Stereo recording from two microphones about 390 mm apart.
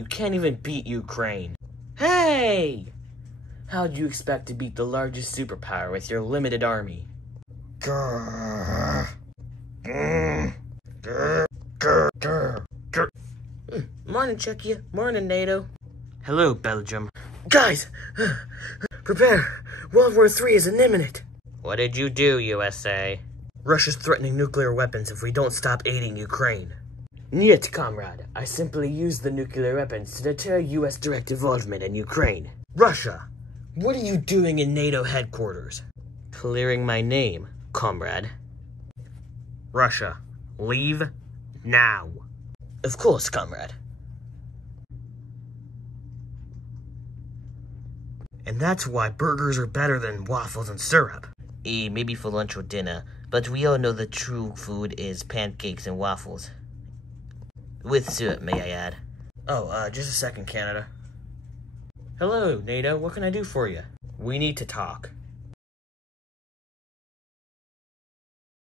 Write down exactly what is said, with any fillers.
You can't even beat Ukraine. Hey! How'd you expect to beat the largest superpower with your limited army? Grr. Grr. Grr. Grr. Grr. Grr. Mm. Morning, Czechia. Morning, NATO. Hello, Belgium. Guys! Prepare! World War Three is imminent! What did you do, U S A? Russia's threatening nuclear weapons if we don't stop aiding Ukraine. Niet, comrade. I simply used the nuclear weapons to deter U S direct involvement in Ukraine. Russia! What are you doing in NATO headquarters? Clearing my name, comrade. Russia, leave now. Of course, comrade. And that's why burgers are better than waffles and syrup. Eh, maybe for lunch or dinner, but we all know the true food is pancakes and waffles. With syrup, may I add. Oh, uh, just a second, Canada. Hello, NATO, what can I do for you? We need to talk.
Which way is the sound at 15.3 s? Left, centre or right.
Centre.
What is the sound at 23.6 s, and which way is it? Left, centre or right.
Speech, centre.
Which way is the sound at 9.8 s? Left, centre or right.
Centre.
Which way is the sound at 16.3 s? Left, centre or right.
Centre.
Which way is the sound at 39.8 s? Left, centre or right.
Centre.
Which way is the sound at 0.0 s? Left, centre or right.
Centre.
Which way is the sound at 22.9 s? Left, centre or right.
Centre.